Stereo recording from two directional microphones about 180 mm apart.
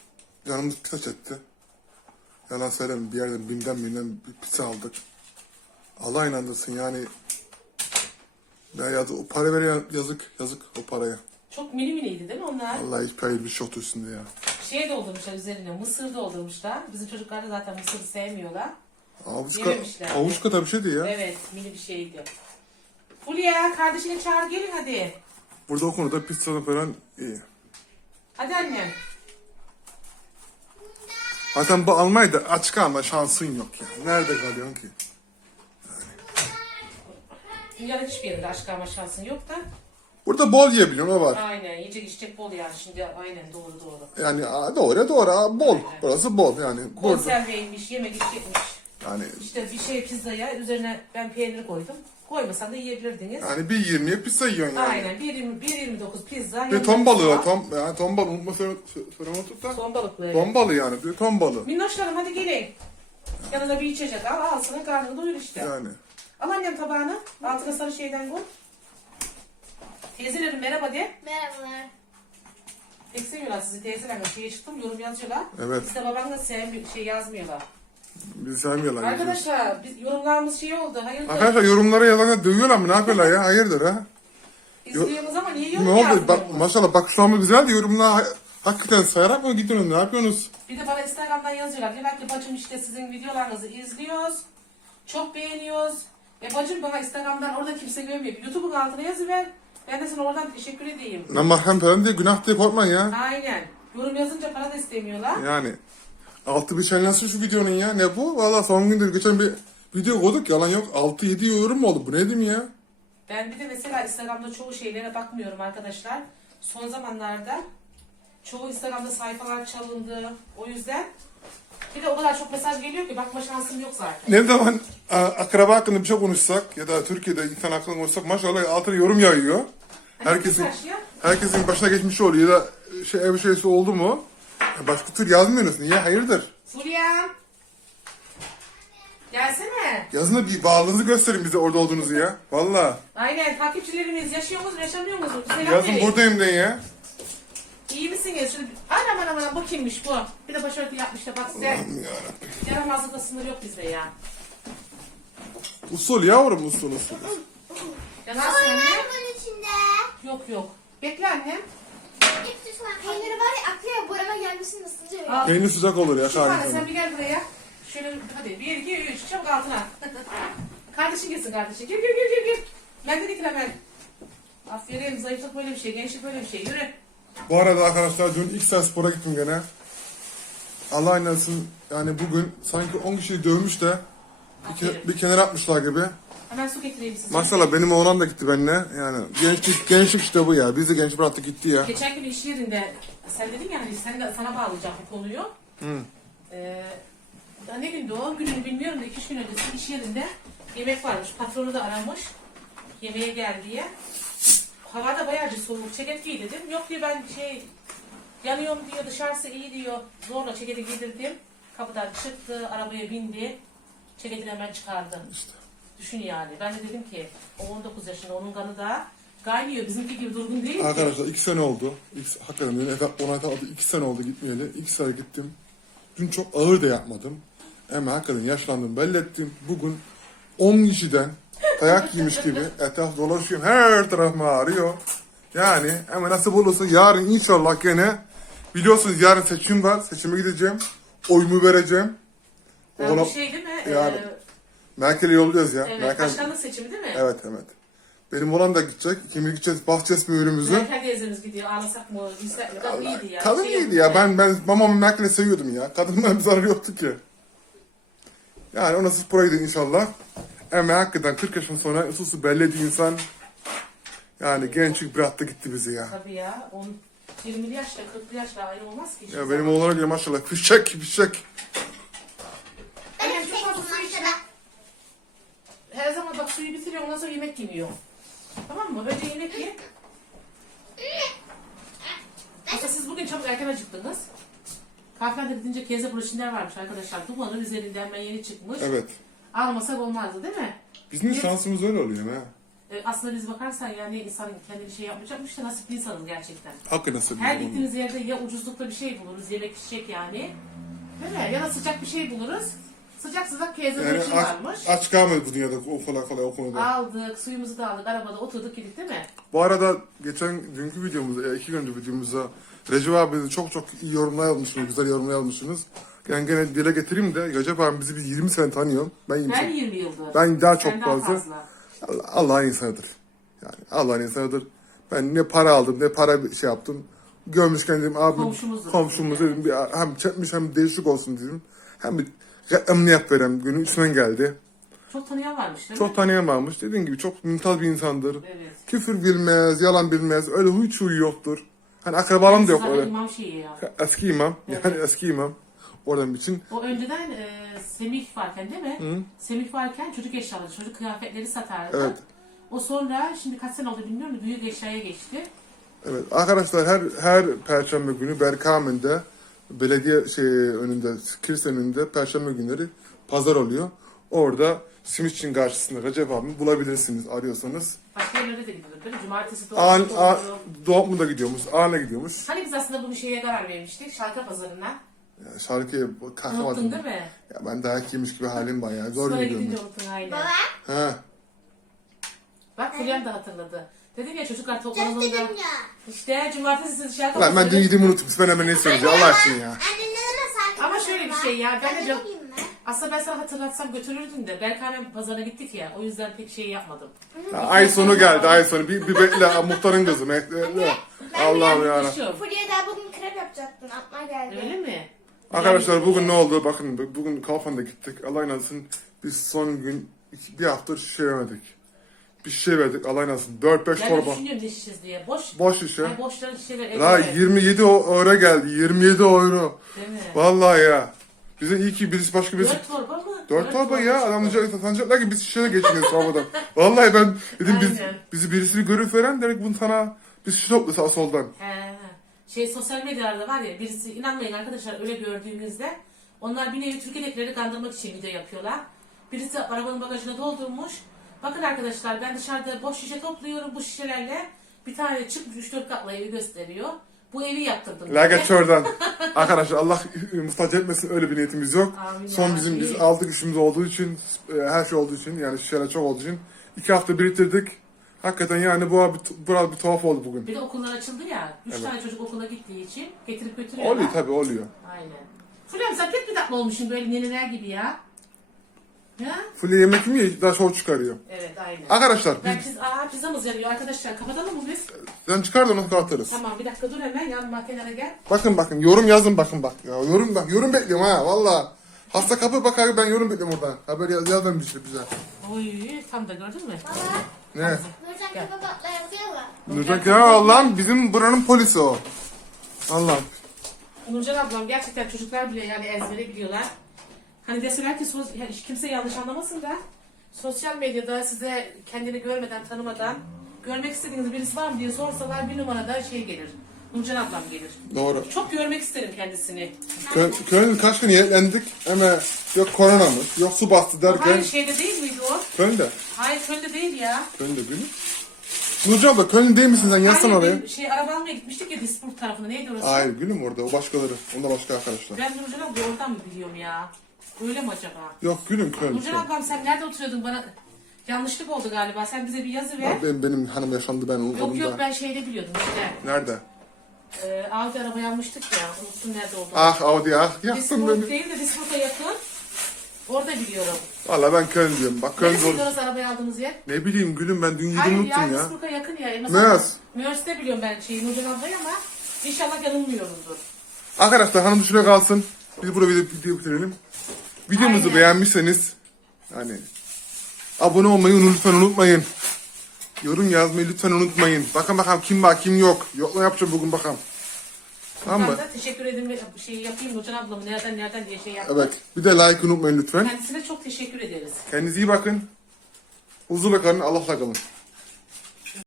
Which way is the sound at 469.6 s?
15° left (ahead or behind).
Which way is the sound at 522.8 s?
40° left (ahead or behind).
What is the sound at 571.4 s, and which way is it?
Speech, 25° left (ahead or behind).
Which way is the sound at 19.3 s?
20° left (ahead or behind).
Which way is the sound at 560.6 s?
Centre (ahead or behind).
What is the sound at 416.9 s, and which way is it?
A man's voice, 10° left (ahead or behind).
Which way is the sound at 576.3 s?
10° left (ahead or behind).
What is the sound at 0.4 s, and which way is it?
Speech, 20° left (ahead or behind).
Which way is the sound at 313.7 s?
20° left (ahead or behind).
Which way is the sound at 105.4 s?
10° left (ahead or behind).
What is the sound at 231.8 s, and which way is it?
Speech, 20° left (ahead or behind).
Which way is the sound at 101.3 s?
25° left (ahead or behind).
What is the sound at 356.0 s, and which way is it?
Speech, 20° left (ahead or behind).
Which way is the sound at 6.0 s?
20° left (ahead or behind).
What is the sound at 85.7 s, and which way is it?
Speech, 25° left (ahead or behind).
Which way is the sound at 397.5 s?
10° left (ahead or behind).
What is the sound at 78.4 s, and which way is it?
A man's voice, 10° left (ahead or behind).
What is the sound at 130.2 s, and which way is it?
Speech, centre (ahead or behind).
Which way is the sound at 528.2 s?
45° left (ahead or behind).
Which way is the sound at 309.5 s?
15° left (ahead or behind).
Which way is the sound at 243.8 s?
20° left (ahead or behind).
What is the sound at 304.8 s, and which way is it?
Speech, 45° left (ahead or behind).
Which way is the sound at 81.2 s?
5° left (ahead or behind).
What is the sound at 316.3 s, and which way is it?
A man's voice, centre (ahead or behind).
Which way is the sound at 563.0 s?
5° left (ahead or behind).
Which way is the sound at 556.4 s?
10° left (ahead or behind).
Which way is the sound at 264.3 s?
10° left (ahead or behind).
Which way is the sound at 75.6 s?
20° left (ahead or behind).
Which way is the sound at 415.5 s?
10° left (ahead or behind).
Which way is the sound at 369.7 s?
20° left (ahead or behind).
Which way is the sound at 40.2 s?
25° left (ahead or behind).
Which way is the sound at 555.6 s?
Centre (ahead or behind).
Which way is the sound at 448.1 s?
10° left (ahead or behind).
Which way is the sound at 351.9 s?
20° left (ahead or behind).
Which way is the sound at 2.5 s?
20° left (ahead or behind).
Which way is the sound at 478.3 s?
15° left (ahead or behind).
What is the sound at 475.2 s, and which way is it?
Speech, 10° left (ahead or behind).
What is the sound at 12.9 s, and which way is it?
Speech, 25° left (ahead or behind).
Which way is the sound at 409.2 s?
20° left (ahead or behind).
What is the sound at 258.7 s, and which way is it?
Speech, 20° left (ahead or behind).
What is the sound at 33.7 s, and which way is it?
Speech, 15° left (ahead or behind).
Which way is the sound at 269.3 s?
Centre (ahead or behind).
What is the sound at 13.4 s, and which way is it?
Speech, centre (ahead or behind).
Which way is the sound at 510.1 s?
35° left (ahead or behind).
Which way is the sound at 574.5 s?
10° left (ahead or behind).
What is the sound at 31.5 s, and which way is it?
Speech, 15° left (ahead or behind).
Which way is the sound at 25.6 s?
15° left (ahead or behind).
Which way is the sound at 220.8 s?
35° left (ahead or behind).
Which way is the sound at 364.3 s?
15° left (ahead or behind).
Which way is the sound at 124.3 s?
5° left (ahead or behind).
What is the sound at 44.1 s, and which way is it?
Speech, 25° left (ahead or behind).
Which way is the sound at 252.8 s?
20° left (ahead or behind).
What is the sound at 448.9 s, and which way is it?
A man's voice, centre (ahead or behind).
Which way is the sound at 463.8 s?
5° left (ahead or behind).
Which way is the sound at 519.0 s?
30° left (ahead or behind).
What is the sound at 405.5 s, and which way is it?
A man's voice, 10° left (ahead or behind).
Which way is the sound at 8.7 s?
20° left (ahead or behind).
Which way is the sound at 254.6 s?
20° left (ahead or behind).